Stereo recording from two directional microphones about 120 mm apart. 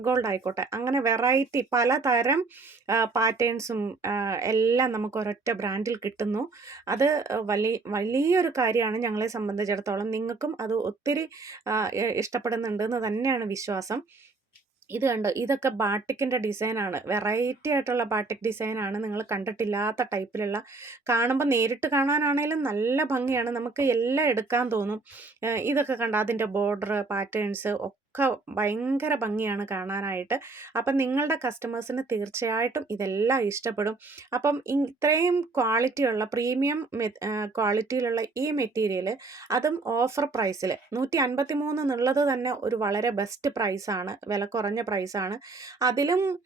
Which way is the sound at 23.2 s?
20° right (ahead or behind).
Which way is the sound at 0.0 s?
25° right (ahead or behind).